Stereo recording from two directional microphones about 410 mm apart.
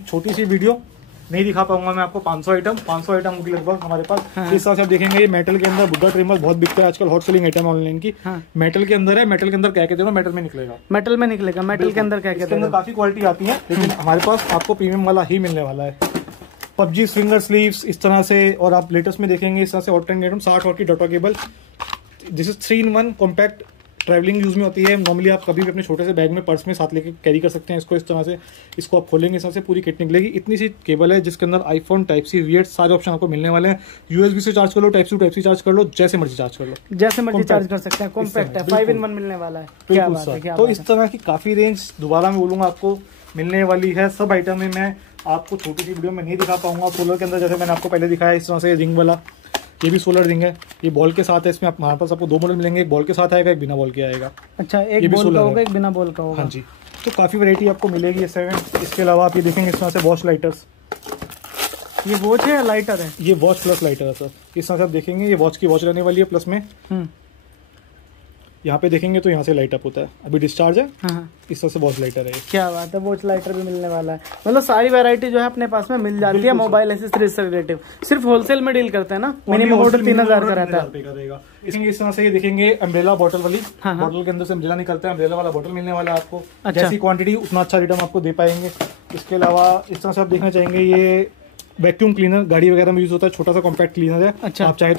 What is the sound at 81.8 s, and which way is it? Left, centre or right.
Speech, centre.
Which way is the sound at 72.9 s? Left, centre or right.
Centre.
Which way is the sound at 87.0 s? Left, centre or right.
Centre.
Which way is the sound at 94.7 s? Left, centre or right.
Centre.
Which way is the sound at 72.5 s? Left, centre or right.
Centre.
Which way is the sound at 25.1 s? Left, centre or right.
Centre.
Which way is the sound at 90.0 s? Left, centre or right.
Centre.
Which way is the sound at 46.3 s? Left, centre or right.
Centre.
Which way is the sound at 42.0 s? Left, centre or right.
Centre.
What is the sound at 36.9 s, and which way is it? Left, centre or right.
Speech, centre.